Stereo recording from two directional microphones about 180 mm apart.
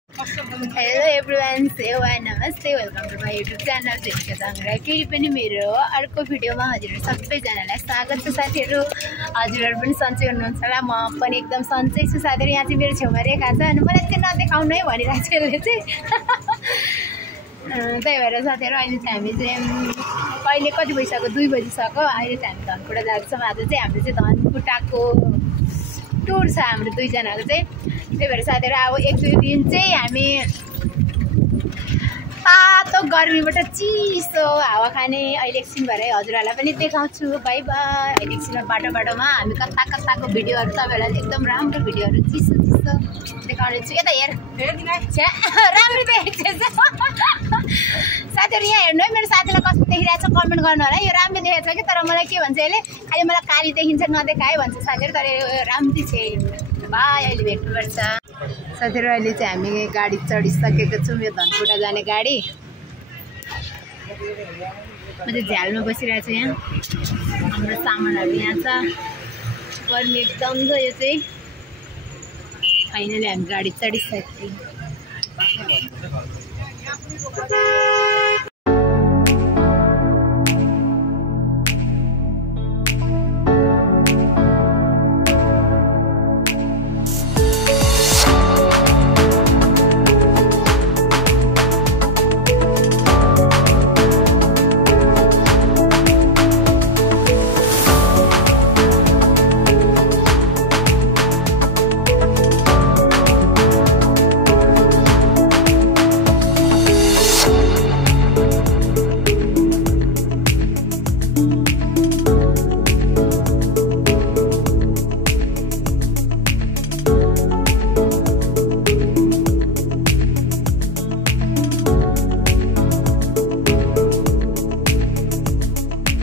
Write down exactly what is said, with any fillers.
Hello everyone, सेवा नमस्ते, welcome to my YouTube channel जेनिका जाङ्रा केही पनि मेरो अर्को भिडियोमा हजुरहरू सबैजनालाई स्वागत छ। साथीहरू हजुरहरू पनि सन्चै हुनुहुन्छ होला, म पनि एकदम सन्चै छु। साथीहरू यहाँ चाहिँ मेरो छेउमा रेखा छ अनि मलाई चाहिँ नदेखाउनु है भनिरहेको छ यसले चाहिँ। त्यही भएर साथीहरू अहिले चाहिँ हामी चाहिँ कहिले कति भइसक्यो, दुई बजिसक्यो। अहिले चाहिँ हामी धनकुटा जाँदैछौँ। आज चाहिँ हाम्रो चाहिँ धनकुटाको टुर छ हाम्रो दुईजनाको चाहिँ। त्यही भएर साथीहरू अब एक दुई दिन चाहिँ हामी तातो गर्मीबाट चिसो हावा खाने अहिले एकछिन भएर हजुरहरूलाई पनि देखाउँछु। By by. अहिले एकछिनमा बाटो बाटोमा हामी कता कताको भिडियोहरू तपाईँहरूलाई एकदम राम्रो भिडियोहरू चिसो चिसो देखाउने छु। यता हेर राम्रो देखेको छ साथीहरू। यहाँ हेर्नु है, मेरो साथीलाई कस्तो देखिरहेको छ कमेन्ट गर्नु होला। यो राम्रो देखेको छ कि, तर मलाई के भन्छ यसले, अहिले मलाई काली देखिन्छ नदेखाए भन्छ साथीहरू, तर यो राम्रै छ। बाई, अहिले भेट्नुपर्छ साथीहरू। अहिले चाहिँ हामी गाडी चढिसकेको छौँ, यो धनकुटा जाने गाडी। म चाहिँ झ्यालमा बसिरहेको छु। यहाँ हाम्रो सामानहरू यहाँ छ, गर्मी एकदम छ। यो चाहिँ फाइनली हामी गाडी चढिसक्यौँ।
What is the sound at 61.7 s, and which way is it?
Speech, 5° left (ahead or behind).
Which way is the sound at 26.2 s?
10° left (ahead or behind).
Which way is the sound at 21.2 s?
10° left (ahead or behind).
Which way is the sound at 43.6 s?
15° left (ahead or behind).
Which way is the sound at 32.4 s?
15° left (ahead or behind).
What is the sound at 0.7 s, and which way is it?
Speech, 10° left (ahead or behind).